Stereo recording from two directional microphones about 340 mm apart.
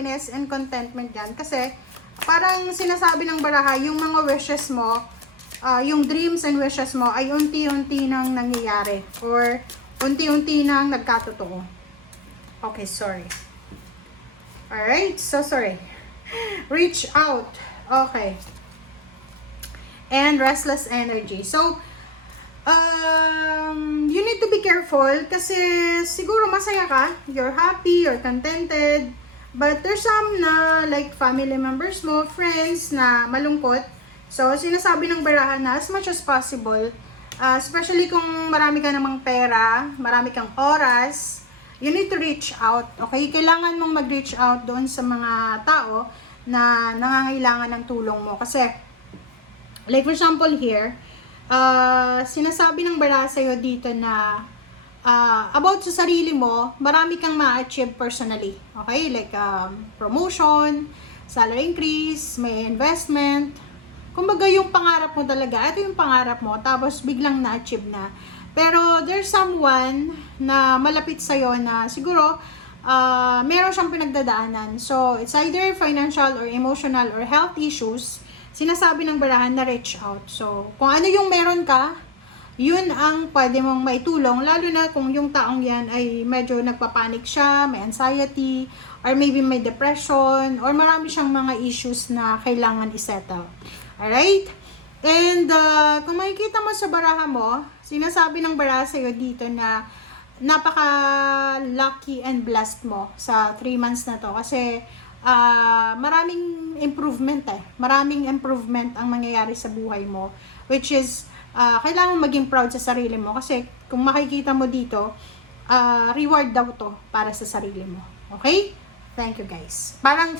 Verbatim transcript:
happiness and contentment yan. Kasi, parang sinasabi ng baraha, yung mga wishes mo, uh, yung dreams and wishes mo, ay unti-unti nang nangyayari. Or, unti-unti nang nagkatotoo. Okay, sorry. Alright, so sorry. Reach out. Okay. And restless energy. So, um, you need to be careful kasi siguro masaya ka, you're happy, you're contented, but there's some na like family members mo, friends na malungkot. So, sinasabi ng baraha na as much as possible, uh, especially kung marami ka namang pera, marami kang oras, you need to reach out. Okay? Kailangan mong mag-reach out doon sa mga tao na nangangailangan ng tulong mo. Kasi, like for example here, uh, sinasabi ng baraha sa'yo dito na uh, about sa sarili mo, marami kang ma-achieve personally. Okay? Like um, promotion, salary increase, may investment. Kumbaga yung pangarap mo talaga, ito yung pangarap mo, tapos biglang na-achieve na. Pero there's someone na malapit sa'yo na siguro uh, meron siyang pinagdadaanan. So, it's either financial or emotional or health issues. Sinasabi ng barahan na reach out. So, kung ano yung meron ka, yun ang pwede mong maitulong. Lalo na kung yung taong yan ay medyo nagpapanik siya, may anxiety, or maybe may depression, or marami siyang mga issues na kailangan isettle. Alright? And, uh, kung makikita mo sa baraha mo, sinasabi ng baraha sa'yo dito na napaka-lucky and blessed mo sa three months na to. Kasi, uh, maraming improvement eh. Maraming improvement ang mangyayari sa buhay mo. Which is, uh, kailangan maging proud sa sarili mo. Kasi, kung makikita mo dito, uh, reward daw to para sa sarili mo. Okay? Thank you guys. Parang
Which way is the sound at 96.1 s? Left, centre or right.
Centre.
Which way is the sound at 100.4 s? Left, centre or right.
Centre.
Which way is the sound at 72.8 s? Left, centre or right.
Centre.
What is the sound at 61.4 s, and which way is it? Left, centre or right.
A woman's voice, centre.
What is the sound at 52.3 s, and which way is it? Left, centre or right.
A woman's voice, centre.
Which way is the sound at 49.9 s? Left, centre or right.
Centre.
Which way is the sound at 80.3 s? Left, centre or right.
Centre.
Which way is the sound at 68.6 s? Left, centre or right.
Centre.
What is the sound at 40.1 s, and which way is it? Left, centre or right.
A woman's voice, centre.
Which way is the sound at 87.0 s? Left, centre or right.
Centre.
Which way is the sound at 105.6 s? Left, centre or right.
Centre.